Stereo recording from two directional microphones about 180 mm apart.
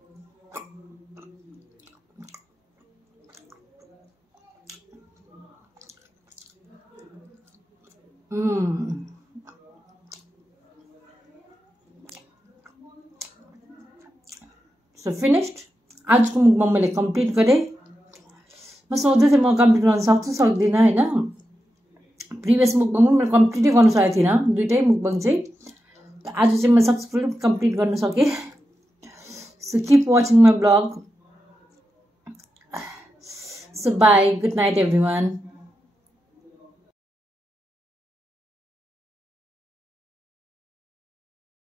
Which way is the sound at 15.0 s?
15° right (ahead or behind).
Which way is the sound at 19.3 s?
10° right (ahead or behind).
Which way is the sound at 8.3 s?
15° right (ahead or behind).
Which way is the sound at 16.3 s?
10° right (ahead or behind).